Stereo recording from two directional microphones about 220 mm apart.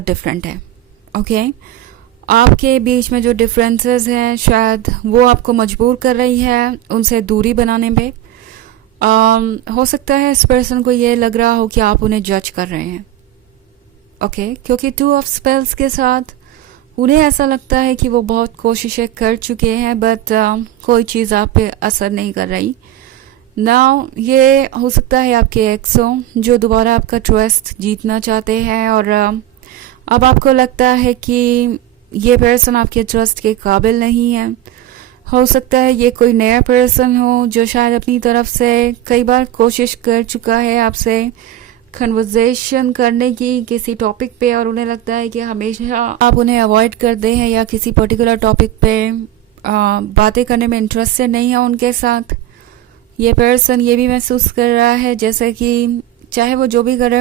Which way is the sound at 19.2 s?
40° right (ahead or behind).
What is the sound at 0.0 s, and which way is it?
Speech, 40° right (ahead or behind).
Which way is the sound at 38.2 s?
40° right (ahead or behind).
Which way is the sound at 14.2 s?
40° right (ahead or behind).